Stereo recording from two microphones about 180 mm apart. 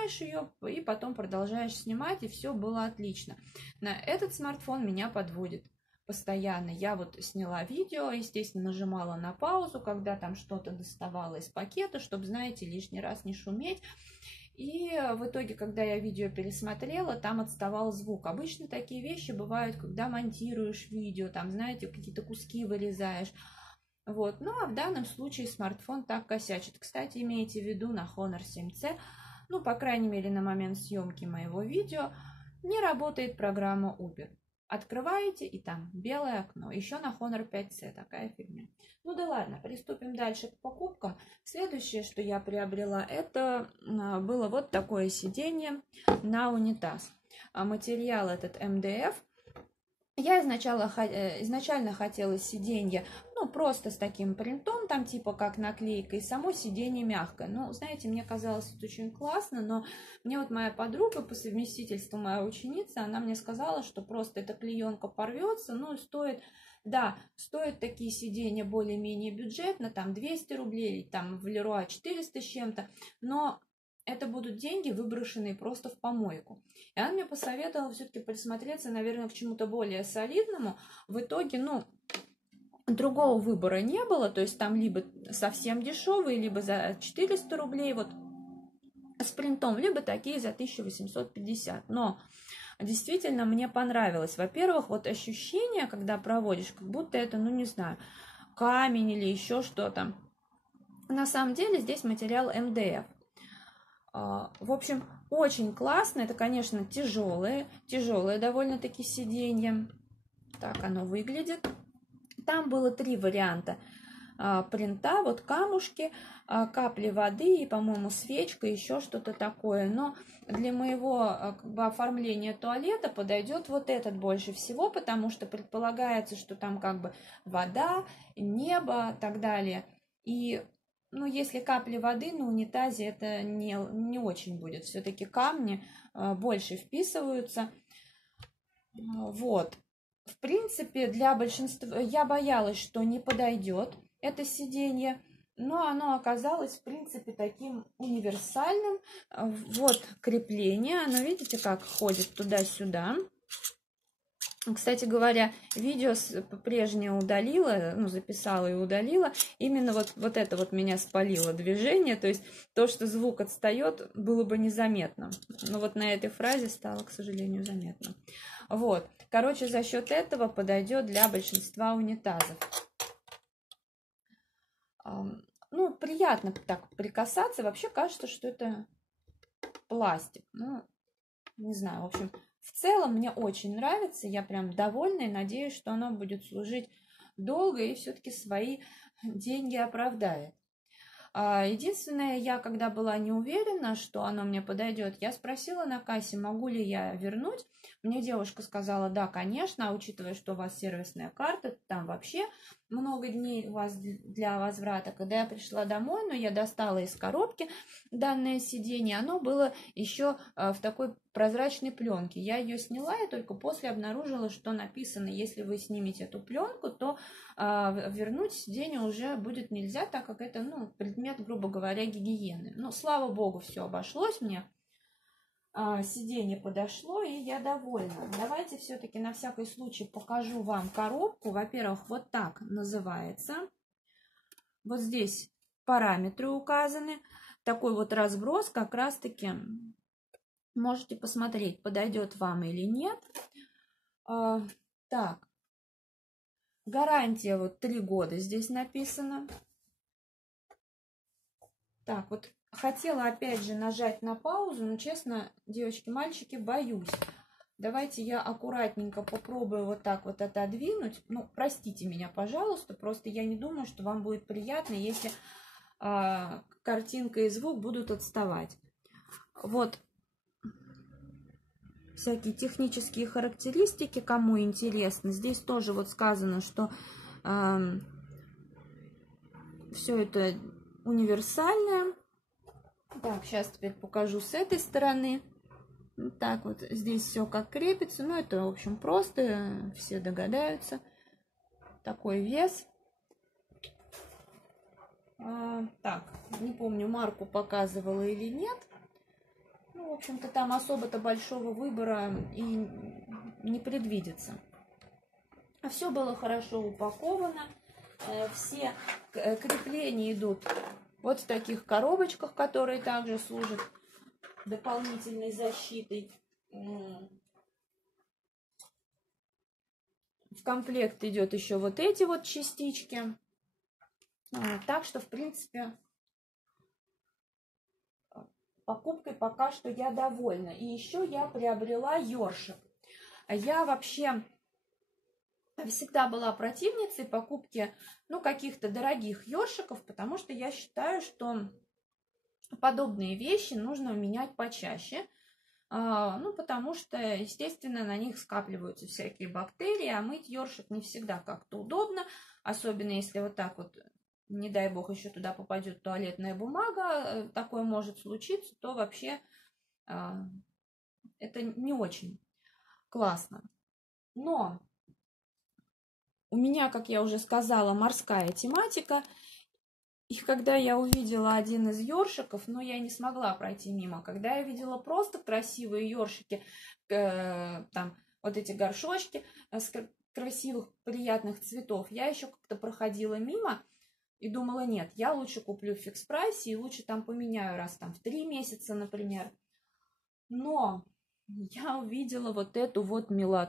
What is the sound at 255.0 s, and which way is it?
Speech, 5° left (ahead or behind).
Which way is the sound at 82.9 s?
5° left (ahead or behind).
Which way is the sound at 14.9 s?
Centre (ahead or behind).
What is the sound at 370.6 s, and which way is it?
A woman's voice, 25° left (ahead or behind).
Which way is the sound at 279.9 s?
20° left (ahead or behind).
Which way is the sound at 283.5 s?
Centre (ahead or behind).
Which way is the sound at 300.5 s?
15° left (ahead or behind).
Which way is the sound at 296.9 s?
5° left (ahead or behind).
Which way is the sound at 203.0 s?
15° left (ahead or behind).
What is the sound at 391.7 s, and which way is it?
Speech, 5° left (ahead or behind).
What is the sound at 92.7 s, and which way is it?
A woman's voice, 5° left (ahead or behind).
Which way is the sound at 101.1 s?
Centre (ahead or behind).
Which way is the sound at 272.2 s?
15° left (ahead or behind).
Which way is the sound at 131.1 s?
Centre (ahead or behind).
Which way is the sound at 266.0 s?
5° left (ahead or behind).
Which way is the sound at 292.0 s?
5° left (ahead or behind).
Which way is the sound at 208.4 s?
Centre (ahead or behind).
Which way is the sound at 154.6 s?
5° left (ahead or behind).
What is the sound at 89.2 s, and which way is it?
Speech, centre (ahead or behind).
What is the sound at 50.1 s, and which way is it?
Speech, centre (ahead or behind).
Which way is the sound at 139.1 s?
Centre (ahead or behind).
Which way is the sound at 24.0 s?
5° left (ahead or behind).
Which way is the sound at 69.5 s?
5° left (ahead or behind).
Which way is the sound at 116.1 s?
10° left (ahead or behind).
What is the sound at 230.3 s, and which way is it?
A woman's voice, centre (ahead or behind).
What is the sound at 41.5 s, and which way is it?
Speech, 15° left (ahead or behind).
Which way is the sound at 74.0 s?
Centre (ahead or behind).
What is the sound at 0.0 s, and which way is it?
A woman's voice, centre (ahead or behind).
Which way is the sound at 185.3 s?
Centre (ahead or behind).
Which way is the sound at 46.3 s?
Centre (ahead or behind).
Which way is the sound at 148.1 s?
Centre (ahead or behind).